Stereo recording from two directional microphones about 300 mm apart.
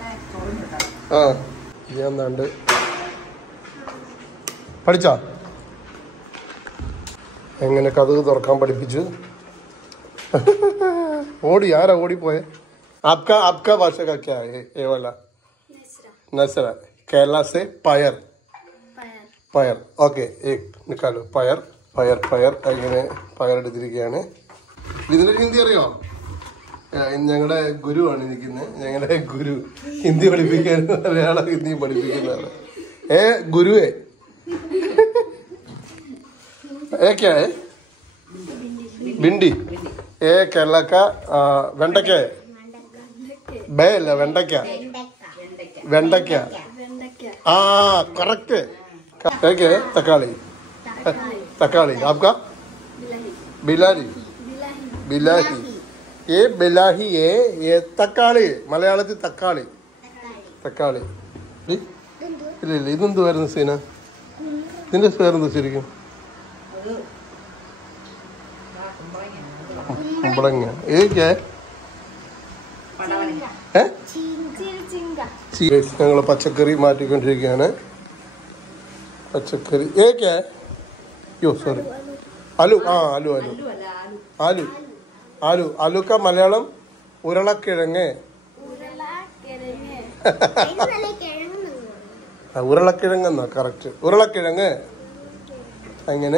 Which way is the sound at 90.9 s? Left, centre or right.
Left.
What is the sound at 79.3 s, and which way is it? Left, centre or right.
A man's voice, centre.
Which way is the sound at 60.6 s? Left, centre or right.
Centre.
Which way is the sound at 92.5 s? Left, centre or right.
Centre.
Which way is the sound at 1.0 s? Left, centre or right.
Centre.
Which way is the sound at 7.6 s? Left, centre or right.
Centre.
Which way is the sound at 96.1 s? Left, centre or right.
Centre.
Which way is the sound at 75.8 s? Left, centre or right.
Centre.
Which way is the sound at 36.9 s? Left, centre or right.
Centre.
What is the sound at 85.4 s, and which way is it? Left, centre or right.
A man's voice, centre.